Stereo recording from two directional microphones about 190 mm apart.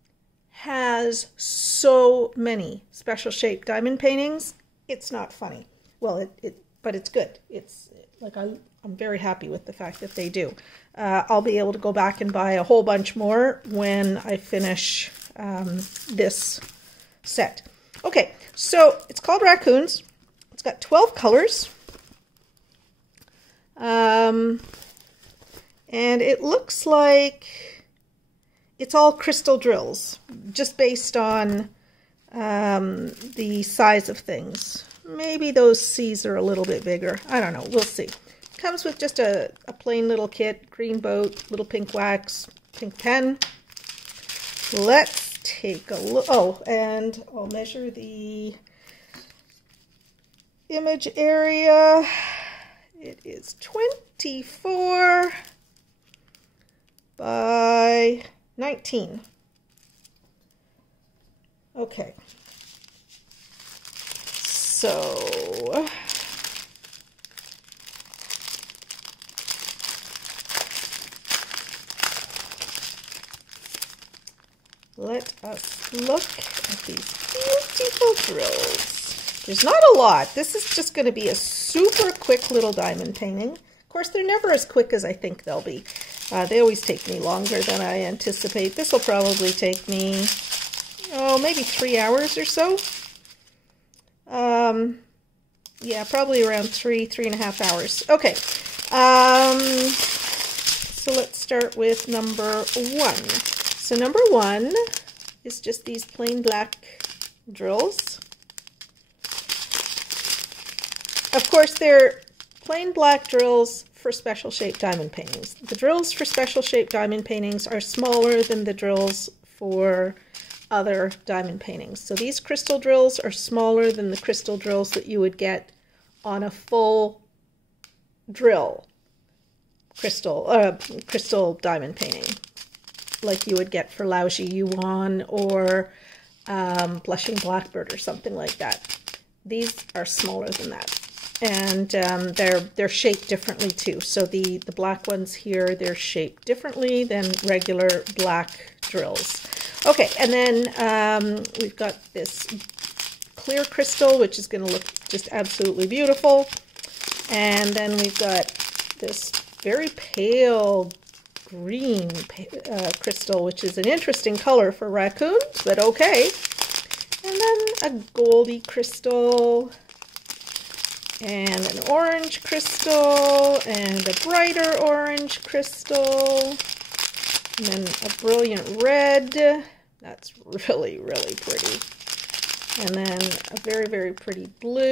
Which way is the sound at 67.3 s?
5° left (ahead or behind).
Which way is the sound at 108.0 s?
10° right (ahead or behind).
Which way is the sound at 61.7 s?
30° left (ahead or behind).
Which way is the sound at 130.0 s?
5° right (ahead or behind).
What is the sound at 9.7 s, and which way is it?
A woman's voice, 10° right (ahead or behind).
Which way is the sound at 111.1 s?
10° right (ahead or behind).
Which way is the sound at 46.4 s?
15° left (ahead or behind).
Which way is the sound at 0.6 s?
Centre (ahead or behind).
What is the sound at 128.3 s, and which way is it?
Speech, 5° right (ahead or behind).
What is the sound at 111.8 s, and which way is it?
Speech, centre (ahead or behind).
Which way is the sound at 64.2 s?
10° left (ahead or behind).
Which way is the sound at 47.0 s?
35° left (ahead or behind).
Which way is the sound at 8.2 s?
65° right (ahead or behind).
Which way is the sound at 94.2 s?
5° left (ahead or behind).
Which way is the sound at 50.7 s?
20° right (ahead or behind).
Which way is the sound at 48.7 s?
Centre (ahead or behind).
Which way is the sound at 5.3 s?
20° left (ahead or behind).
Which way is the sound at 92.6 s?
5° right (ahead or behind).